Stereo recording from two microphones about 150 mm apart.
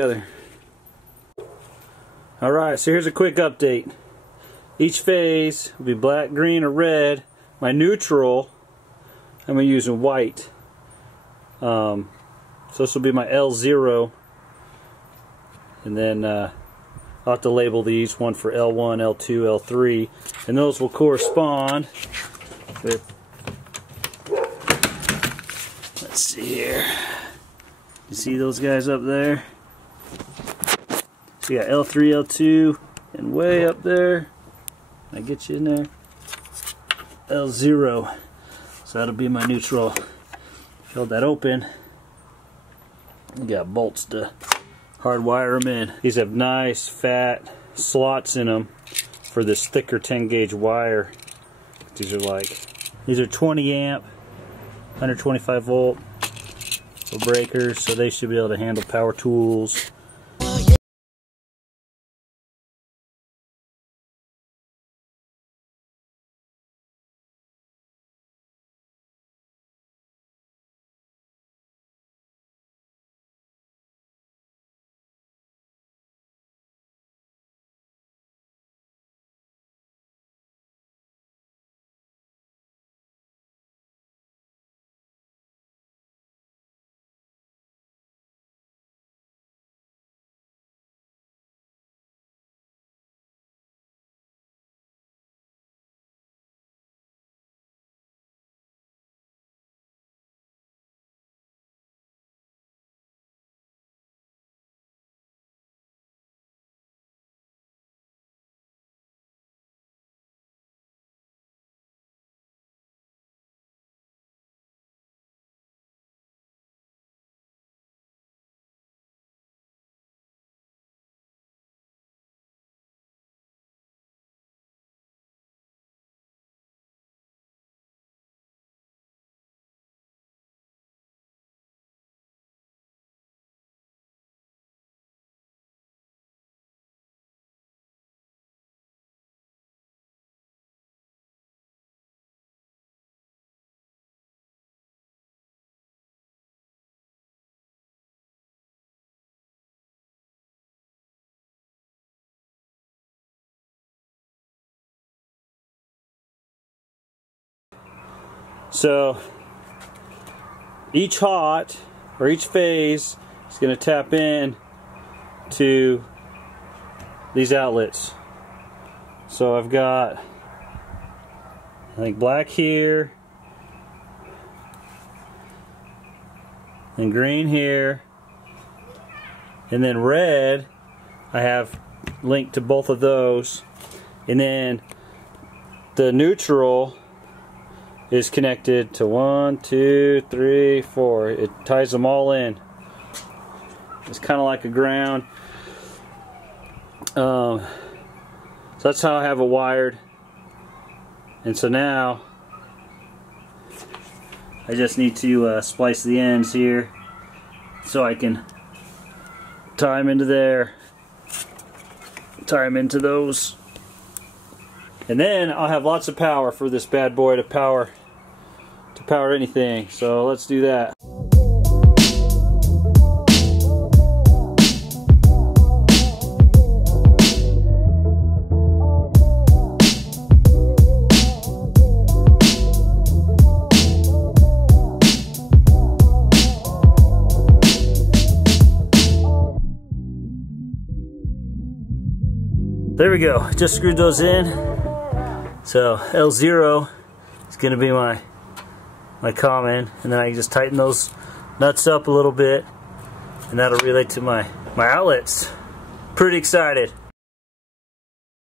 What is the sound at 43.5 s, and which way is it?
Speech, 30° right (ahead or behind).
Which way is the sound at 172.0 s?
35° right (ahead or behind).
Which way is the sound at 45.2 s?
15° right (ahead or behind).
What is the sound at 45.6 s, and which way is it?
Speech, centre (ahead or behind).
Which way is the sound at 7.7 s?
25° right (ahead or behind).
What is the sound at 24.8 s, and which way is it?
Typewriter, 5° right (ahead or behind).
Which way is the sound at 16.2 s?
15° right (ahead or behind).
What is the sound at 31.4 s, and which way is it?
Speech, 5° left (ahead or behind).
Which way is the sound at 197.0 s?
5° right (ahead or behind).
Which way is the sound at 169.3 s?
10° right (ahead or behind).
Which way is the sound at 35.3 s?
45° right (ahead or behind).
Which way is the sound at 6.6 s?
15° right (ahead or behind).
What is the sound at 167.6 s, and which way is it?
Speech, 10° right (ahead or behind).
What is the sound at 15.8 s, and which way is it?
Speech, 35° right (ahead or behind).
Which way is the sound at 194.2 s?
5° right (ahead or behind).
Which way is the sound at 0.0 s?
10° right (ahead or behind).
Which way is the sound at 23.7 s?
10° right (ahead or behind).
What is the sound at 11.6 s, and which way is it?
Speech, 15° right (ahead or behind).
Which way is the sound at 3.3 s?
30° right (ahead or behind).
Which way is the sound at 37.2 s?
25° right (ahead or behind).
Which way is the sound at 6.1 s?
30° right (ahead or behind).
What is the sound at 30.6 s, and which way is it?
Zipper, 10° right (ahead or behind).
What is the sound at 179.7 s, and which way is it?
Speech, 25° right (ahead or behind).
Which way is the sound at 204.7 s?
Centre (ahead or behind).